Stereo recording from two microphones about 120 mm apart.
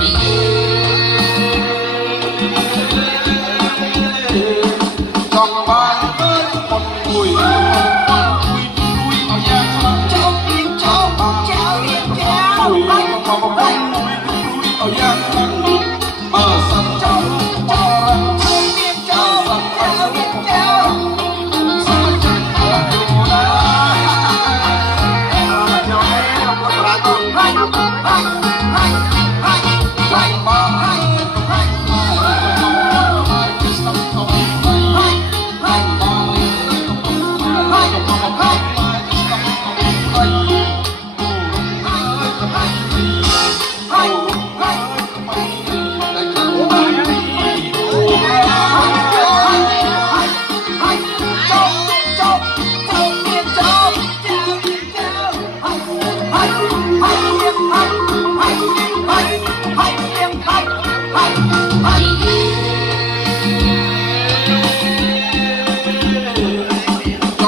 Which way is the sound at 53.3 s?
10° left (ahead or behind).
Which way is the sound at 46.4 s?
40° left (ahead or behind).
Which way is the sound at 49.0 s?
45° left (ahead or behind).